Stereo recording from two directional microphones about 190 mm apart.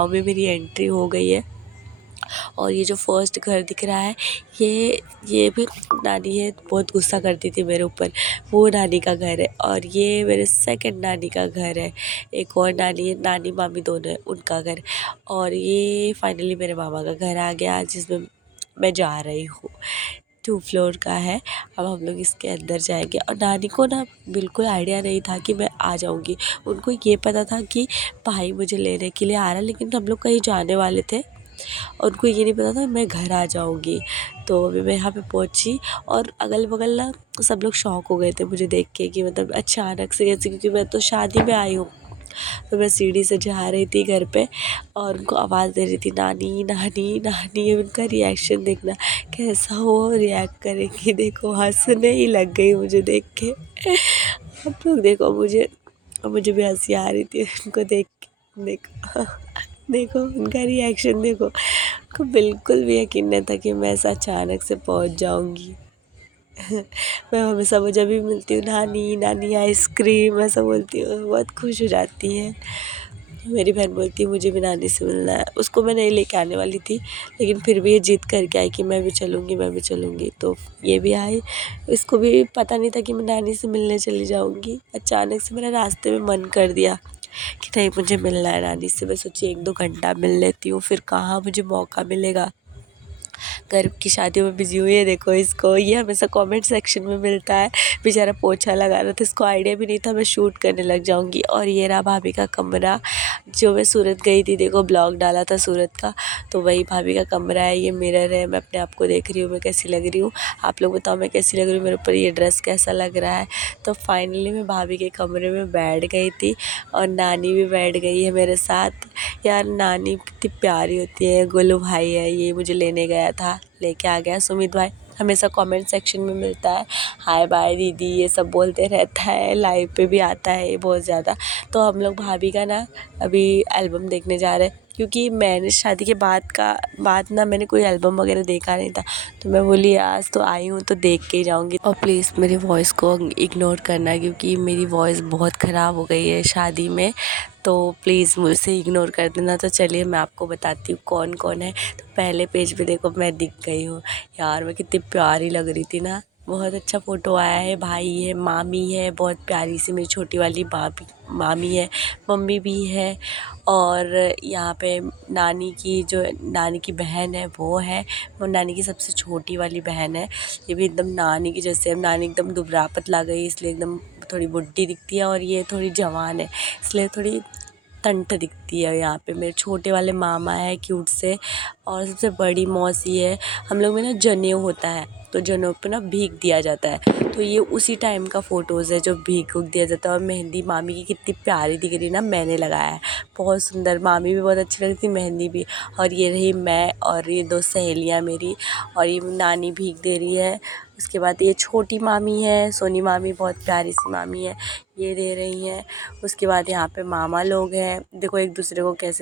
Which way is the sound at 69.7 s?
45° right (ahead or behind).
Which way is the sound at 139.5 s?
40° right (ahead or behind).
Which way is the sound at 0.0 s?
40° right (ahead or behind).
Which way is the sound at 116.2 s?
40° right (ahead or behind).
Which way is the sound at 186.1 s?
30° right (ahead or behind).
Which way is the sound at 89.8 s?
55° right (ahead or behind).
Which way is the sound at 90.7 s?
50° right (ahead or behind).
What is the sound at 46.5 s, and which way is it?
Speech, 40° right (ahead or behind).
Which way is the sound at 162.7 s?
30° right (ahead or behind).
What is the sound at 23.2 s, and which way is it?
Speech, 35° right (ahead or behind).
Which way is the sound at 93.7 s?
40° right (ahead or behind).